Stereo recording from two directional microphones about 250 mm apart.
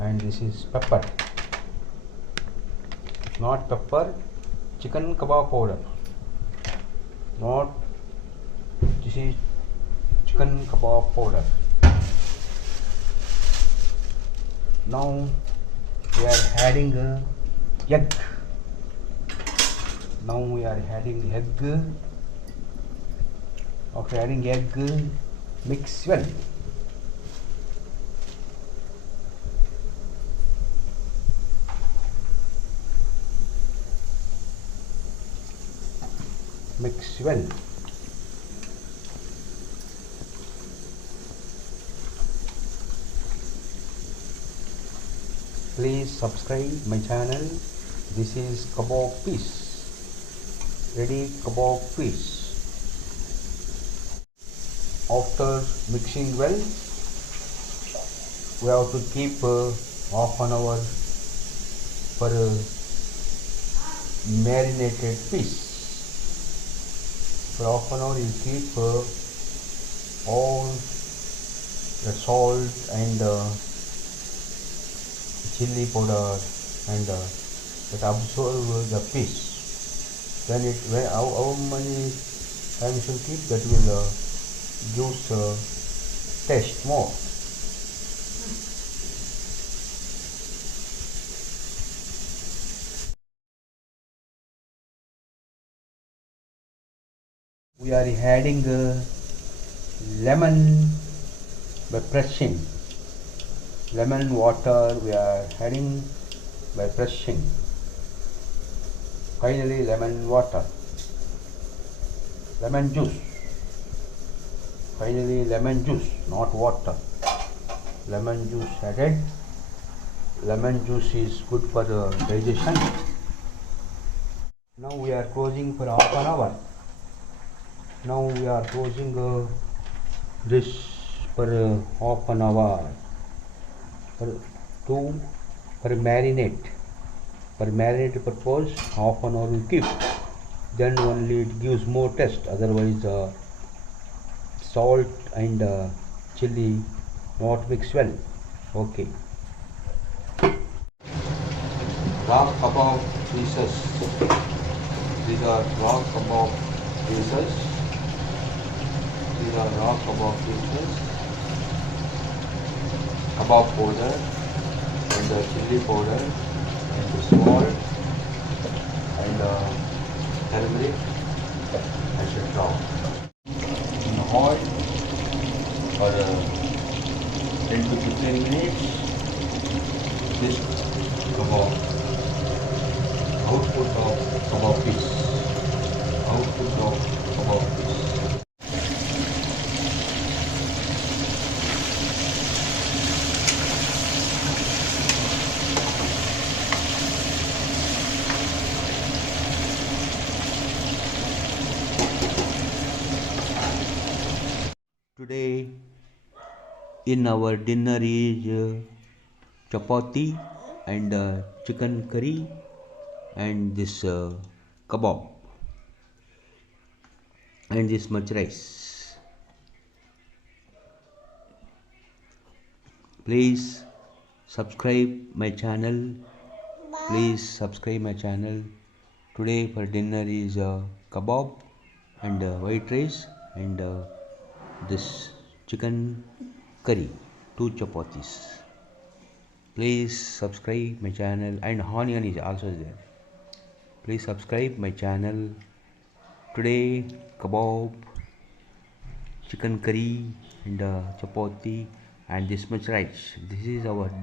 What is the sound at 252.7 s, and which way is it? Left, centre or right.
Speech, centre.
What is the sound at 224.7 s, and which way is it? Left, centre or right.
Speech, centre.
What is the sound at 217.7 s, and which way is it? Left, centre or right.
Speech, centre.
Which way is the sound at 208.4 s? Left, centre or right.
Centre.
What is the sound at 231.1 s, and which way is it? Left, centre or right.
Speech, centre.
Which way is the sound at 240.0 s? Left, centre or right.
Centre.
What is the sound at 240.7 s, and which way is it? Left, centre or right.
Speech, centre.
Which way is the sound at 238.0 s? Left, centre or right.
Centre.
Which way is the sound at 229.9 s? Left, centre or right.
Centre.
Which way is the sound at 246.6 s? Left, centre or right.
Centre.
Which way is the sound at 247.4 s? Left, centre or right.
Centre.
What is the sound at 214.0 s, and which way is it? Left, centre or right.
A man's voice, centre.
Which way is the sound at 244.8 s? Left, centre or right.
Centre.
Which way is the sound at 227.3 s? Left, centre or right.
Centre.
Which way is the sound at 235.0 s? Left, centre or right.
Left.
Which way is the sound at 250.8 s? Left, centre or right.
Centre.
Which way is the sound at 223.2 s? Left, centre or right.
Right.